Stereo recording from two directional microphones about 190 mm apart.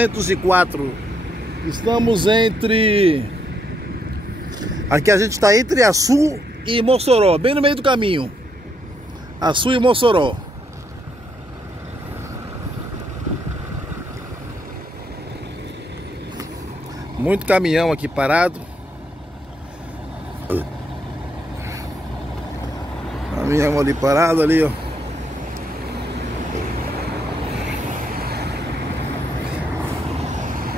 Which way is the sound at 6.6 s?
25° right (ahead or behind).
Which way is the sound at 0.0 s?
15° right (ahead or behind).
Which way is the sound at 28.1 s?
55° right (ahead or behind).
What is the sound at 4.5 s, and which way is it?
Speech, 20° right (ahead or behind).